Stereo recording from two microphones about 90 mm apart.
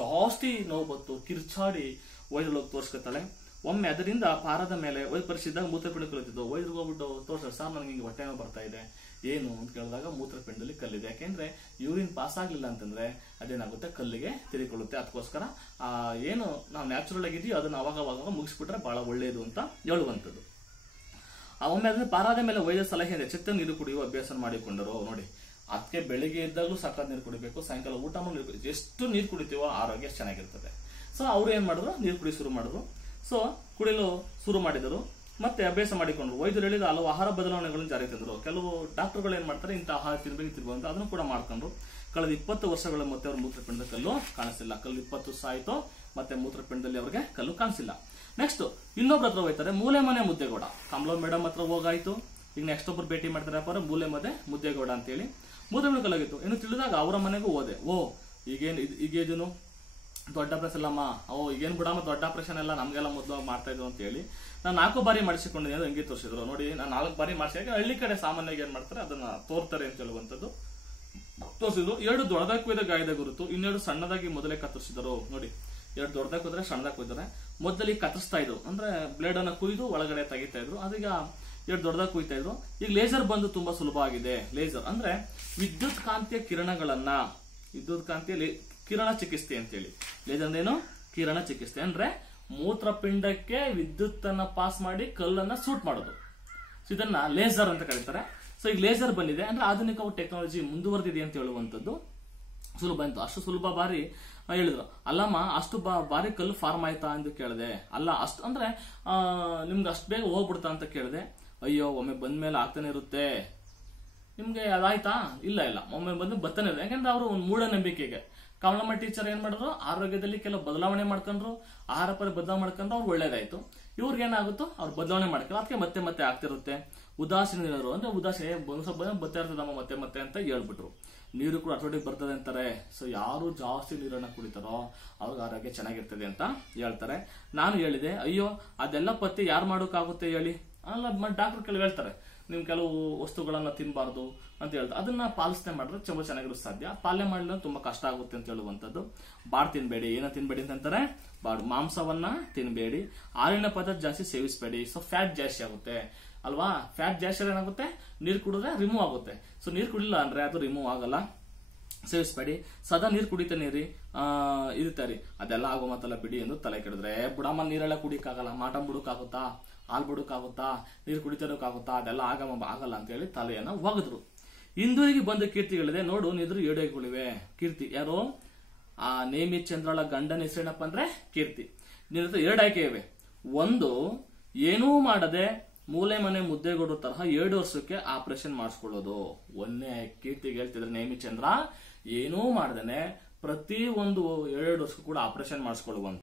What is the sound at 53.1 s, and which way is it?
Speech, 10° right (ahead or behind).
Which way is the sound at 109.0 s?
10° left (ahead or behind).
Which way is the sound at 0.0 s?
10° left (ahead or behind).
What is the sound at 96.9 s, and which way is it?
Speech, 5° left (ahead or behind).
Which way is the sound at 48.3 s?
Centre (ahead or behind).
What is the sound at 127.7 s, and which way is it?
Speech, centre (ahead or behind).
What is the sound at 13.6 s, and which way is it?
Speech, 15° left (ahead or behind).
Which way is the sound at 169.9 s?
Centre (ahead or behind).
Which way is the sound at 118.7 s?
Centre (ahead or behind).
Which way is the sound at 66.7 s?
Centre (ahead or behind).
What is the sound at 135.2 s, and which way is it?
Speech, 10° left (ahead or behind).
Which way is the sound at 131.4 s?
Centre (ahead or behind).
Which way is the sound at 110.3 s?
Centre (ahead or behind).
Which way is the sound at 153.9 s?
Centre (ahead or behind).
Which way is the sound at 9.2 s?
20° left (ahead or behind).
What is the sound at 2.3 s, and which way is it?
Speech, 10° left (ahead or behind).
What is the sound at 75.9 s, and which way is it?
Speech, 5° left (ahead or behind).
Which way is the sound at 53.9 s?
Centre (ahead or behind).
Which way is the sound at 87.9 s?
10° left (ahead or behind).